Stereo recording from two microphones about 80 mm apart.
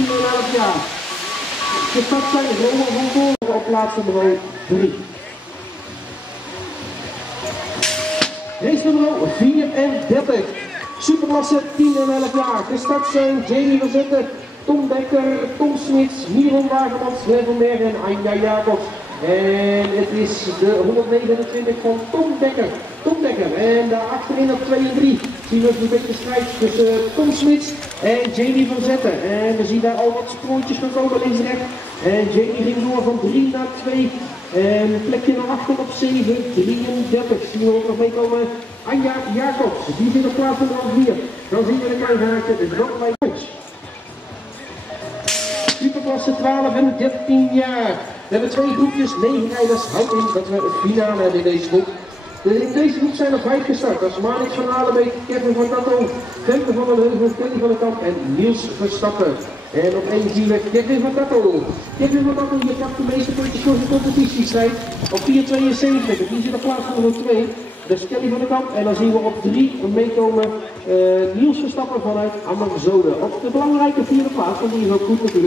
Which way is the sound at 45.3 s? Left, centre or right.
Centre.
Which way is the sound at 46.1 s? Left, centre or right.
Centre.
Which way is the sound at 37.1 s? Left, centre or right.
Left.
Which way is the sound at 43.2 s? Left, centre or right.
Centre.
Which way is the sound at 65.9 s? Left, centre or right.
Left.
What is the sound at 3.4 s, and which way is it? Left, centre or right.
Speech, centre.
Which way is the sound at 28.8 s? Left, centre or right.
Centre.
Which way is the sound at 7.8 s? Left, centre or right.
Centre.